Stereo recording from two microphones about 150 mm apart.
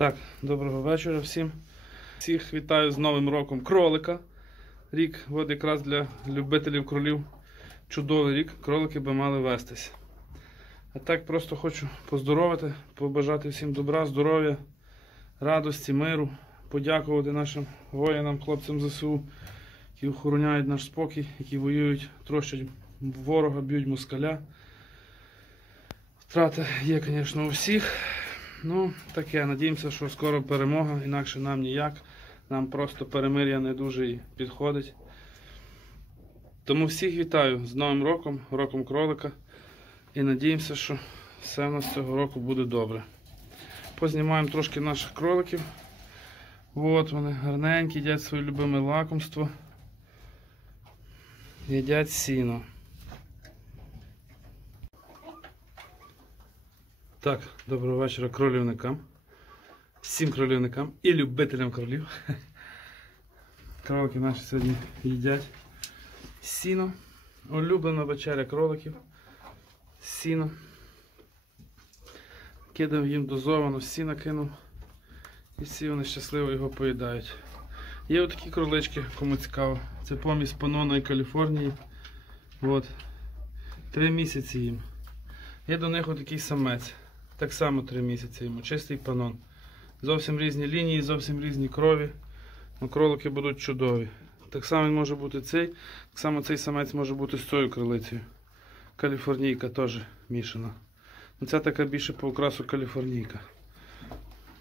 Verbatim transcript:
Так, доброго вечора всім. Всіх вітаю з Новим роком кролика. Рік, от якраз для любителів кролів чудовий рік, кролики би мали вестися. А так просто хочу поздоровити, побажати всім добра, здоров'я, радості, миру, подякувати нашим воїнам, хлопцям ЗСУ, які охороняють наш спокій, які воюють, трощать ворога, б'ють москаля. Втрати є, звісно, у всіх. Ну, таке, надіємося, що скоро перемога, інакше нам ніяк. Нам просто перемир'я не дуже і підходить. Тому всіх вітаю з Новим роком, роком кролика. І надіємося, що все у нас цього року буде добре. Познімаємо трошки наших кроликів. От вони гарненькі, їдять своє любиме лакомство. Їдять сіно. Так, доброго вечора кролівникам. Всім кролівникам і любителям кролів. Кролики наші сьогодні їдять сіно. Улюблена вечеря кроликів. Сіно. Кидав їм дозовано, сіна кинув. І всі вони щасливо його поїдають. Є отакі кролички, кому цікаво. Це помість Панона і Каліфорнії. От. Три місяці їм. Є до них отакий самець. Так само три місяці йому. Чистий Панон. Зовсім різні лінії, зовсім різні крові. Но кролики будуть чудові. Так само він може бути цей. Так само цей самець може бути з цією кролицею. Каліфорнійка теж мішана. Ця така більше по окрасу каліфорнійка.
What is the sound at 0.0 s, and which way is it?
Speech, 5° right (ahead or behind).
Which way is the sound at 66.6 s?
20° right (ahead or behind).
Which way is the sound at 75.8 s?
Centre (ahead or behind).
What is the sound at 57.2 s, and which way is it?
Speech, 5° right (ahead or behind).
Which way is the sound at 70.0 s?
10° right (ahead or behind).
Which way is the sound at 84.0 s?
20° right (ahead or behind).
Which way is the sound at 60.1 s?
5° right (ahead or behind).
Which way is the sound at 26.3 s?
10° left (ahead or behind).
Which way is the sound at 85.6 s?
10° right (ahead or behind).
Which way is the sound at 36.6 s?
Centre (ahead or behind).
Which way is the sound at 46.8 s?
5° right (ahead or behind).